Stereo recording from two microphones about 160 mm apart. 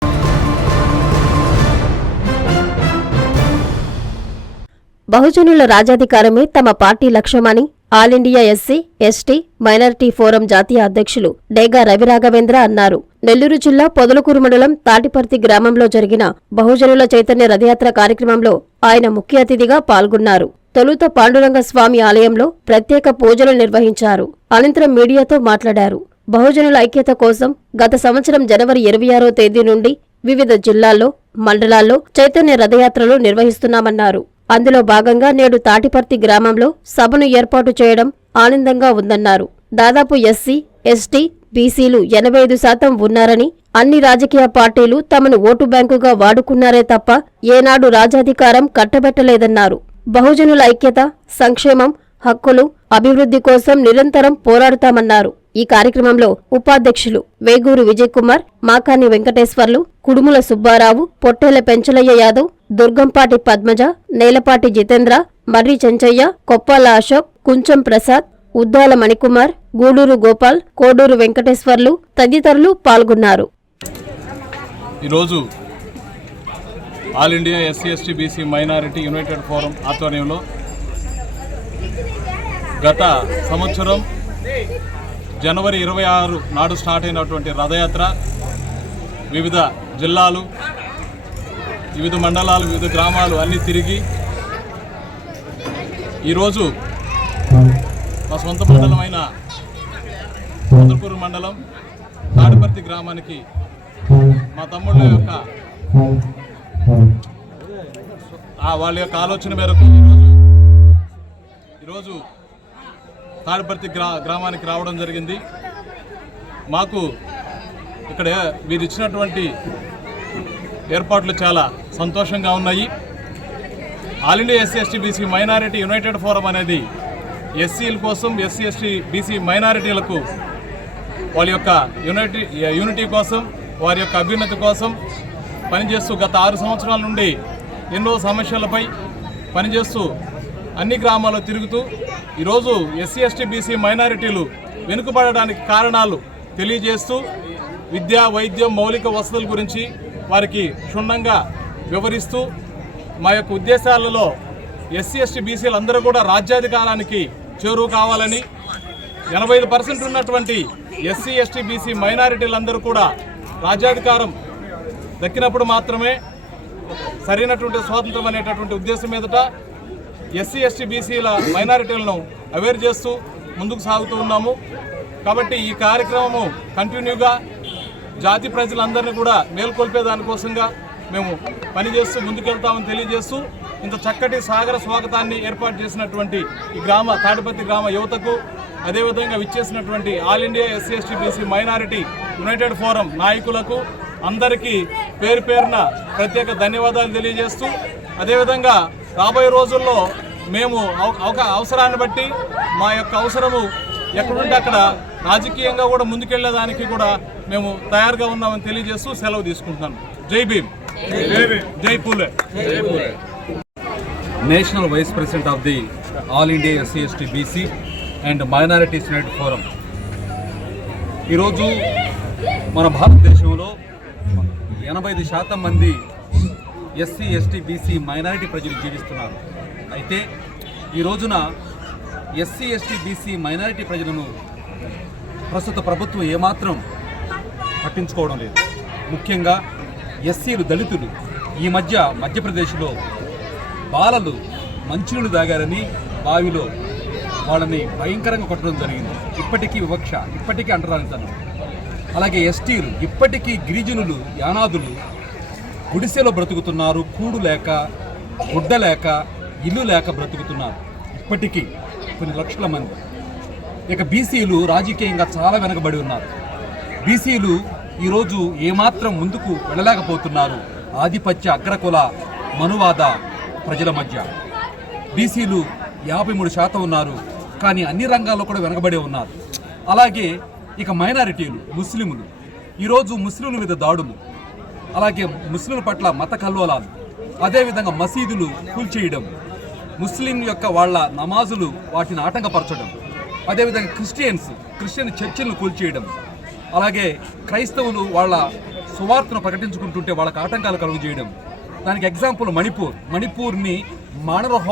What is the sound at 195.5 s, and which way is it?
A man's voice, 35° right (ahead or behind).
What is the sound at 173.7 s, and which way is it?
Speech, 5° right (ahead or behind).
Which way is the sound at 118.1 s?
30° right (ahead or behind).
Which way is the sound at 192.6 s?
40° right (ahead or behind).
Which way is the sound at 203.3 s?
10° right (ahead or behind).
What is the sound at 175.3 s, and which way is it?
A man's voice, 35° right (ahead or behind).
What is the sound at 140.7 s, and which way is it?
Speech, 35° right (ahead or behind).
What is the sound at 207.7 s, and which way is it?
A man's voice, 10° right (ahead or behind).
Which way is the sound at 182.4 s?
35° right (ahead or behind).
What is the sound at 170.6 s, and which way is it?
A man's voice, 35° right (ahead or behind).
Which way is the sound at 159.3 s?
35° right (ahead or behind).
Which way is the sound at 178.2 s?
35° right (ahead or behind).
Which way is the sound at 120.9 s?
35° right (ahead or behind).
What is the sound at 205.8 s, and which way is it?
A man's voice, 10° right (ahead or behind).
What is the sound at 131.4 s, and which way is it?
Speech, 30° right (ahead or behind).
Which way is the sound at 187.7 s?
35° right (ahead or behind).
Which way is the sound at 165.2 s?
35° right (ahead or behind).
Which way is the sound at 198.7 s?
35° right (ahead or behind).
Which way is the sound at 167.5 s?
35° right (ahead or behind).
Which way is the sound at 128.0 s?
30° right (ahead or behind).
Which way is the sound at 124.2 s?
30° right (ahead or behind).